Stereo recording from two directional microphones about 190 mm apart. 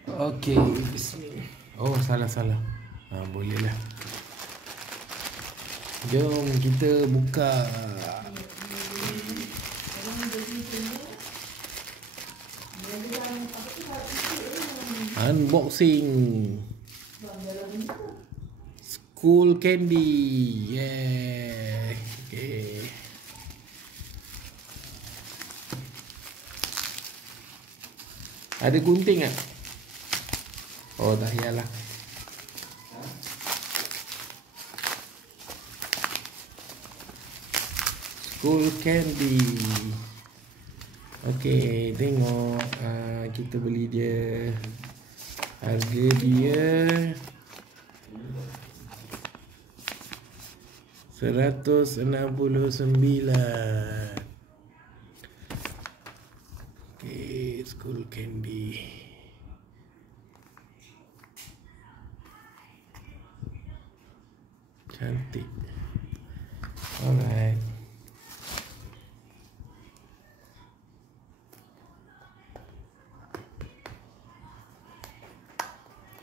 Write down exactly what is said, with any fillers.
Okey, bismillah. Oh, salah-salah. Ha, boleh lah. Jom kita buka. Unboxing School Candy. Yeah. Okay. Ada gunting tak? Oh, tak payahlah. School Candy. Okay, tengok. uh, Kita beli dia. Harga dia seratus enam puluh sembilan. Okay, School Candy. Cantik. Alright.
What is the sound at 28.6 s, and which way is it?
Speech, 40° right (ahead or behind).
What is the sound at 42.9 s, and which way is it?
Speech, 45° right (ahead or behind).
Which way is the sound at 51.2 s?
60° right (ahead or behind).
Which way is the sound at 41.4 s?
55° right (ahead or behind).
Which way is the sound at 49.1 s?
10° left (ahead or behind).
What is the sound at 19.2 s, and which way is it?
Speech, 60° right (ahead or behind).